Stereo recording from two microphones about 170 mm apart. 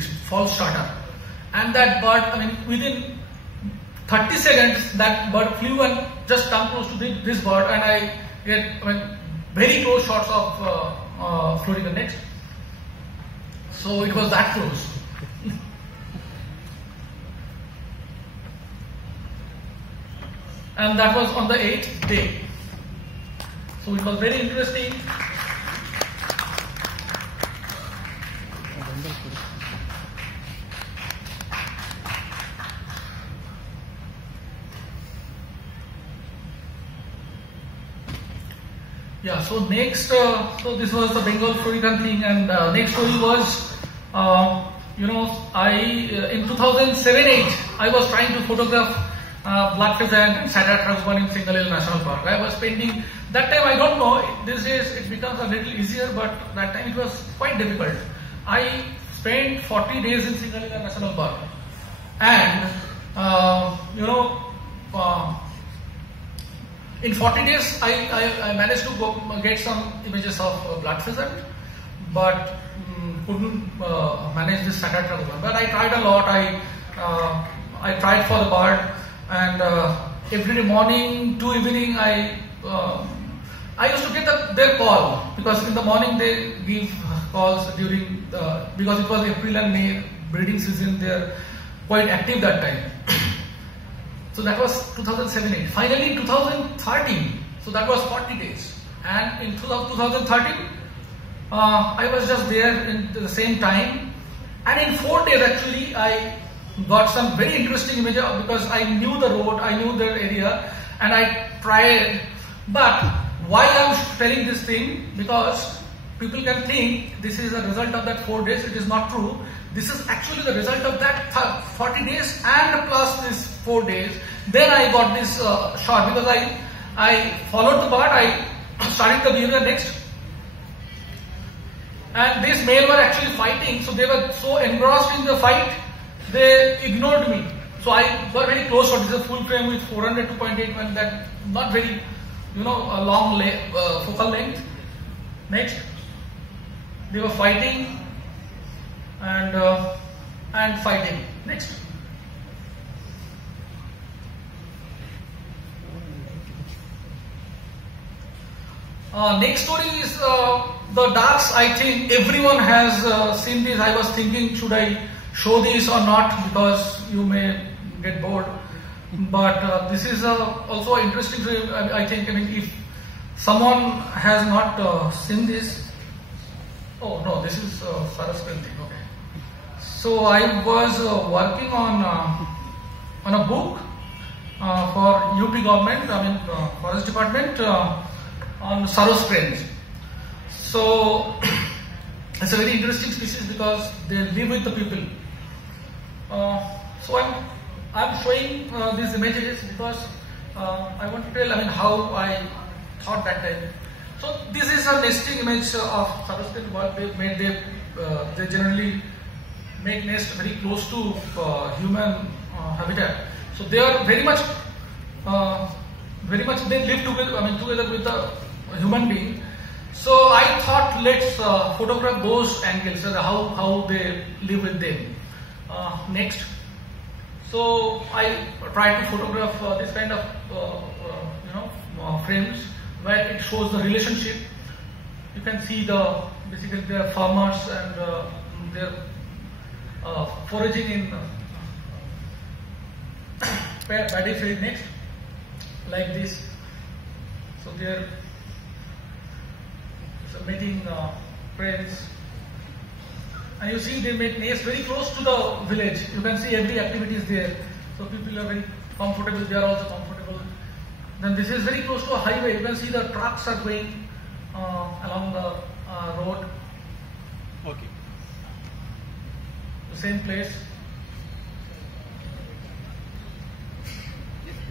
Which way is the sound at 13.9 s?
10° left (ahead or behind).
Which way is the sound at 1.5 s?
15° left (ahead or behind).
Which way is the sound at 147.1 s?
15° left (ahead or behind).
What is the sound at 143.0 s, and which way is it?
A man's voice, 20° left (ahead or behind).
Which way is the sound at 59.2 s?
10° left (ahead or behind).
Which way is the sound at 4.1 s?
10° left (ahead or behind).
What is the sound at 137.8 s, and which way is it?
A man's voice, 10° left (ahead or behind).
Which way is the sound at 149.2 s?
20° left (ahead or behind).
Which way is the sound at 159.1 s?
15° left (ahead or behind).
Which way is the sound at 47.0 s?
10° left (ahead or behind).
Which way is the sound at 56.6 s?
10° left (ahead or behind).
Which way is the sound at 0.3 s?
15° left (ahead or behind).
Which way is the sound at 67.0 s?
20° left (ahead or behind).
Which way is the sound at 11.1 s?
15° left (ahead or behind).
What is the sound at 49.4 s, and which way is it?
A man's voice, 10° left (ahead or behind).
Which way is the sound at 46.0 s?
10° left (ahead or behind).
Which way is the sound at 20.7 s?
10° left (ahead or behind).